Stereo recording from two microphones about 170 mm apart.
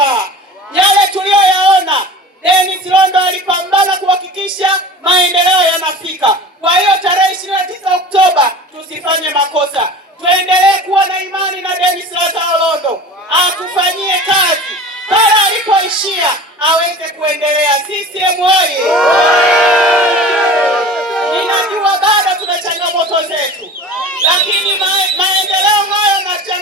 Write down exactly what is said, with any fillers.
Yale tuliyoyaona, Dennis Londo alipambana kuhakikisha maendeleo yanafika. Kwa hiyo tarehe ishirini na tisa Oktoba tusifanye makosa. Tuendelee kuwa na imani na Dennis Londo. Atufanyie kazi. Pale alipoishia aweze kuendelea. C C M oyee! Ninajua bado tuna changamoto zetu, lakini ma maendeleo hayo na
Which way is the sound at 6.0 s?
30° right (ahead or behind).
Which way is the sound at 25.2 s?
30° right (ahead or behind).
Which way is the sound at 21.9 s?
30° right (ahead or behind).